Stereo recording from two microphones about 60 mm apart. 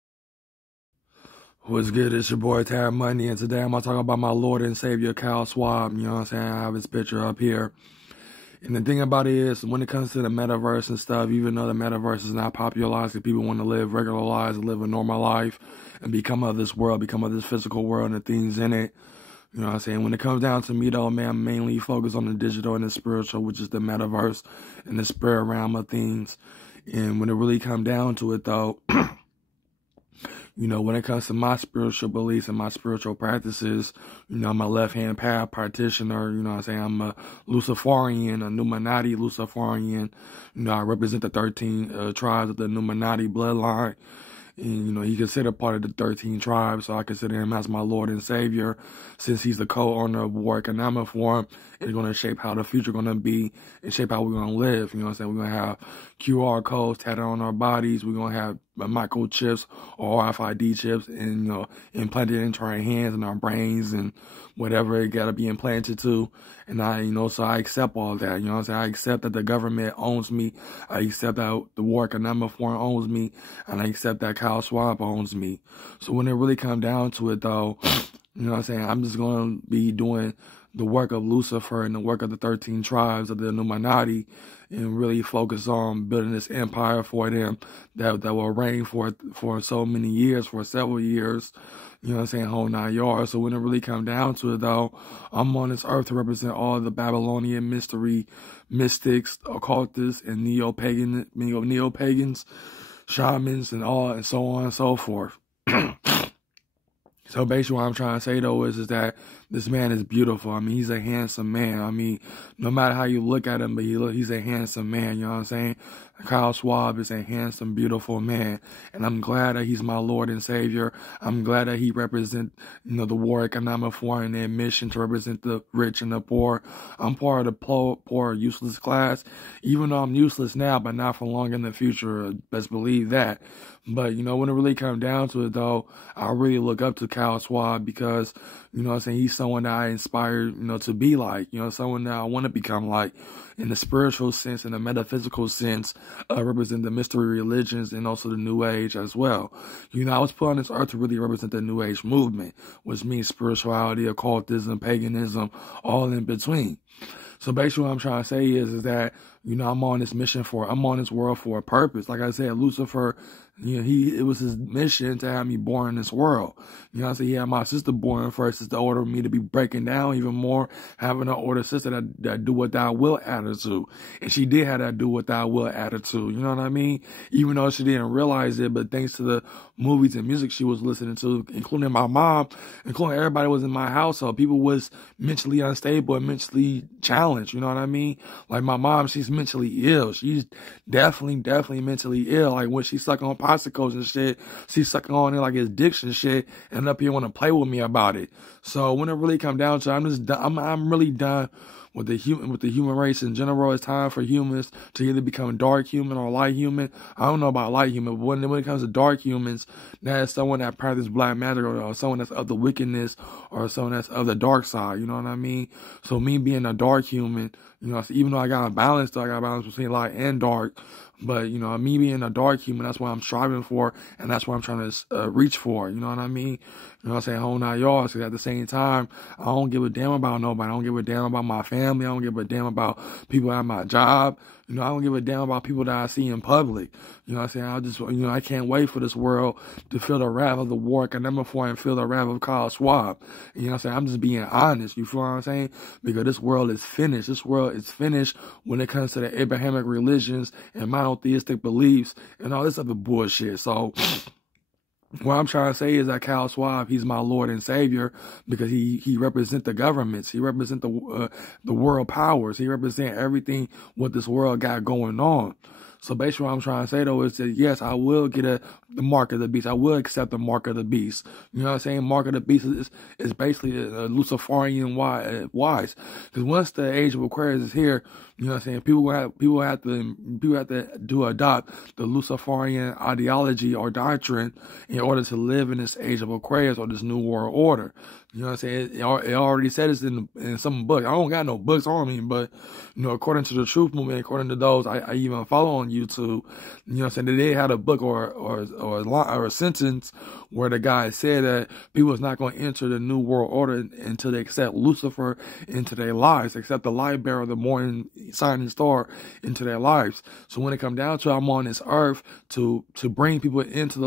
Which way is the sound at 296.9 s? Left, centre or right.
Left.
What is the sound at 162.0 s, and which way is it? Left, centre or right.
Speech, left.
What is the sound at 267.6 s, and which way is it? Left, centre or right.
Speech, left.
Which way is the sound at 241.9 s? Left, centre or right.
Left.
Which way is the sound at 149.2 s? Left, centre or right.
Left.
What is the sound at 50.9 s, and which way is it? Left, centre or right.
Speech, left.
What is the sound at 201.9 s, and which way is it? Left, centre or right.
Speech, left.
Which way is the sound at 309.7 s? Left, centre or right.
Left.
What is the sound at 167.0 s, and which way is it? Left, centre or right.
Speech, left.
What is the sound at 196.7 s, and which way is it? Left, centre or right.
Speech, left.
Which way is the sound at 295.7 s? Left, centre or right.
Left.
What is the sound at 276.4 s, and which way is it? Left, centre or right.
Speech, left.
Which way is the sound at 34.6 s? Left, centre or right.
Left.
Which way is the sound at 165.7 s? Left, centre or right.
Left.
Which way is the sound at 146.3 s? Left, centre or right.
Left.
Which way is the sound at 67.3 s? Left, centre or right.
Left.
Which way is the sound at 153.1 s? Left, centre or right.
Left.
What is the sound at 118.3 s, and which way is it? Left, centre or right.
Speech, left.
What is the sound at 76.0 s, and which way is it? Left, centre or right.
Speech, left.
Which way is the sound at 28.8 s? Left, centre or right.
Left.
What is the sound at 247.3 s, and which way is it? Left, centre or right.
Speech, left.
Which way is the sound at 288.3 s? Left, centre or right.
Left.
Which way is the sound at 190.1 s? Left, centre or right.
Left.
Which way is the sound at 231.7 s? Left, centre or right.
Left.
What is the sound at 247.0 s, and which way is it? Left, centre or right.
Speech, left.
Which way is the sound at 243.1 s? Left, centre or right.
Left.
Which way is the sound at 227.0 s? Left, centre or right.
Left.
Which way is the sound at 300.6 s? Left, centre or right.
Left.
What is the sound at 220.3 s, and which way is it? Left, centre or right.
Speech, left.